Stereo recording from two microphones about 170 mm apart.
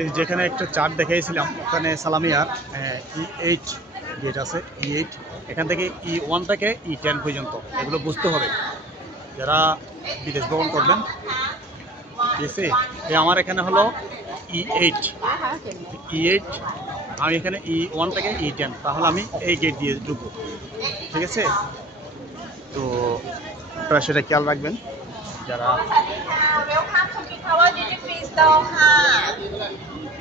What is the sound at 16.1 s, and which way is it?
Speech, 10° right (ahead or behind).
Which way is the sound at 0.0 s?
5° right (ahead or behind).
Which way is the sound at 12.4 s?
10° right (ahead or behind).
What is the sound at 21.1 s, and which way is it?
Speech, 15° right (ahead or behind).